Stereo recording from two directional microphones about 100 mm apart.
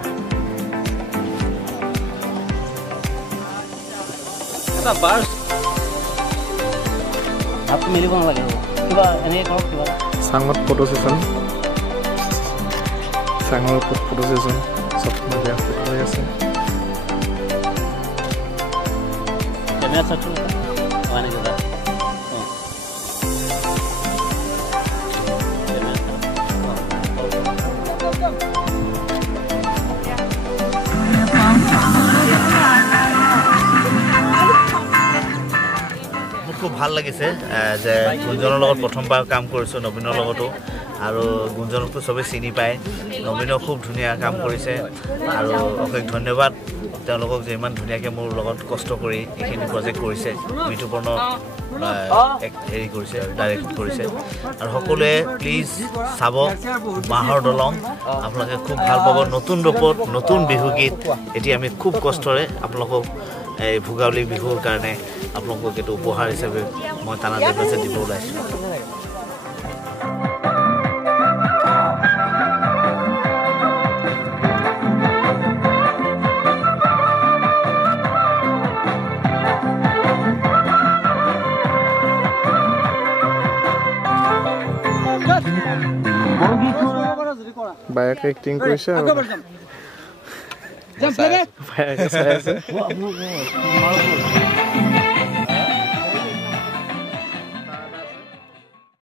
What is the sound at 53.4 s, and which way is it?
Speech, centre (ahead or behind).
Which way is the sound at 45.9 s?
Centre (ahead or behind).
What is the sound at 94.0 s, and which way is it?
Music, 80° left.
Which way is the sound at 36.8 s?
Centre (ahead or behind).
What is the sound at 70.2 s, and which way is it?
Music, 30° left (ahead or behind).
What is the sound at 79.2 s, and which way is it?
Music, 35° left (ahead or behind).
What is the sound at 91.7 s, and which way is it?
Speech, centre (ahead or behind).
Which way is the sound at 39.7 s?
Centre (ahead or behind).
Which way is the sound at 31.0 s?
40° left (ahead or behind).